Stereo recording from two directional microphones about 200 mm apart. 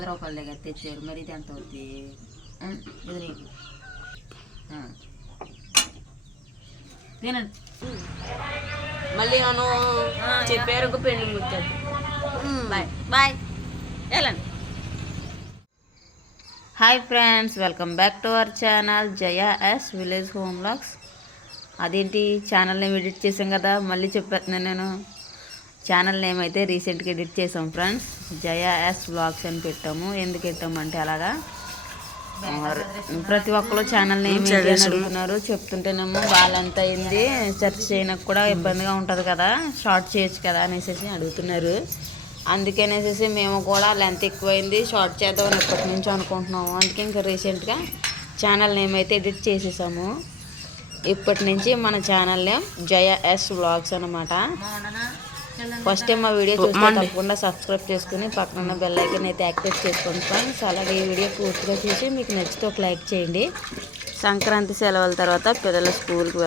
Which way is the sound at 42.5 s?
20° left (ahead or behind).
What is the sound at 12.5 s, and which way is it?
Speech, centre (ahead or behind).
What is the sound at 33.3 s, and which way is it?
A woman's voice, 5° left (ahead or behind).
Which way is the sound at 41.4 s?
35° left (ahead or behind).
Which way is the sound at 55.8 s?
15° left (ahead or behind).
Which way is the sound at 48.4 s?
20° left (ahead or behind).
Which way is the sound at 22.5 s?
10° left (ahead or behind).